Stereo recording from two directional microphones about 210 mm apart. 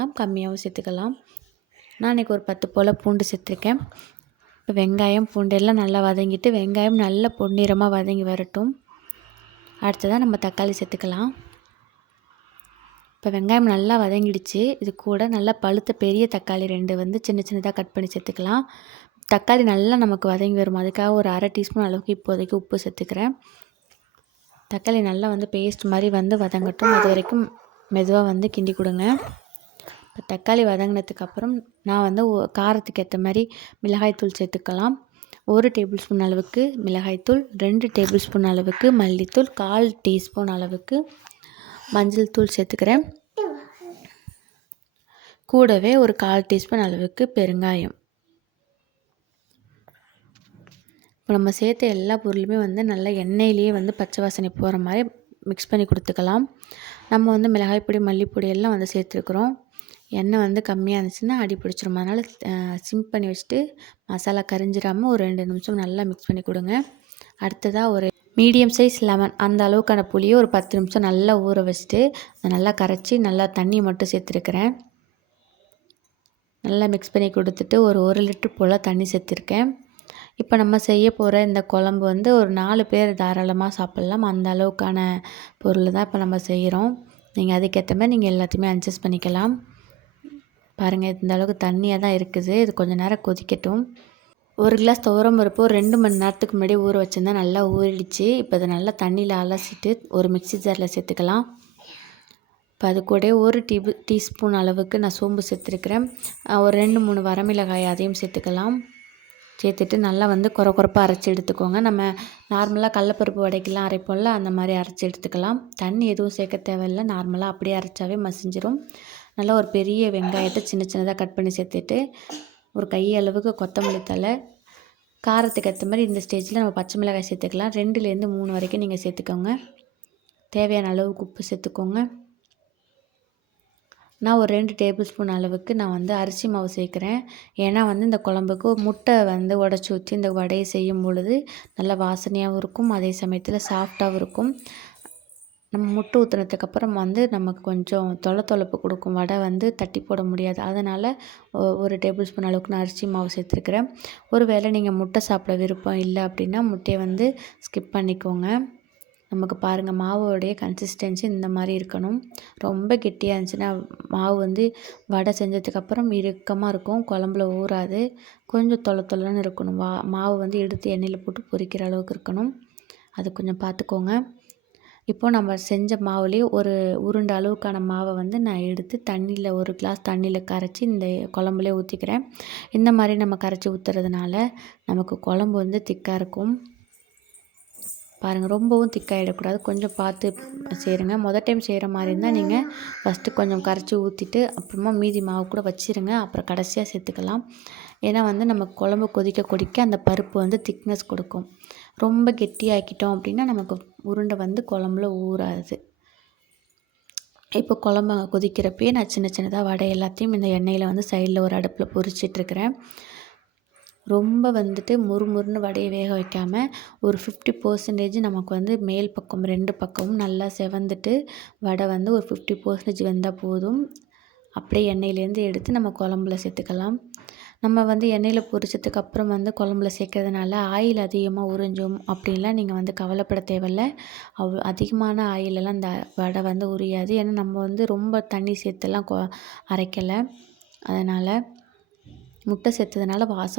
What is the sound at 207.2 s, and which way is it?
Speech, 45° right (ahead or behind).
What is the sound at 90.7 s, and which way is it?
A woman's voice, 50° right (ahead or behind).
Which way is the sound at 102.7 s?
50° right (ahead or behind).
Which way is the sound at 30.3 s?
50° right (ahead or behind).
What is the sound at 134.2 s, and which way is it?
Speech, 45° right (ahead or behind).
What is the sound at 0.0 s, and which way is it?
Speech, 45° right (ahead or behind).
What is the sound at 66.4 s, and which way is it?
A woman's voice, 50° right (ahead or behind).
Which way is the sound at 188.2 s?
45° right (ahead or behind).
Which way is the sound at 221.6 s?
45° right (ahead or behind).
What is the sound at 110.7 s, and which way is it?
A woman's voice, 50° right (ahead or behind).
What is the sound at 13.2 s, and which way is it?
Speech, 50° right (ahead or behind).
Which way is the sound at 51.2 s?
50° right (ahead or behind).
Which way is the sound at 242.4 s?
50° right (ahead or behind).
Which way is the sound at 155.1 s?
50° right (ahead or behind).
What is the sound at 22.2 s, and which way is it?
A woman's voice, 50° right (ahead or behind).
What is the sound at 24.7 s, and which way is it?
A woman's voice, 50° right (ahead or behind).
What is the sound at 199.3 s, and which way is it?
Speech, 50° right (ahead or behind).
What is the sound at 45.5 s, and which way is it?
A woman's voice, 50° right (ahead or behind).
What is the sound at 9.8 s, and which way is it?
Speech, 50° right (ahead or behind).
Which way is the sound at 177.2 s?
45° right (ahead or behind).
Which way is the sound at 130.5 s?
45° right (ahead or behind).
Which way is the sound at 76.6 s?
50° right (ahead or behind).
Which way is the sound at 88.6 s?
50° right (ahead or behind).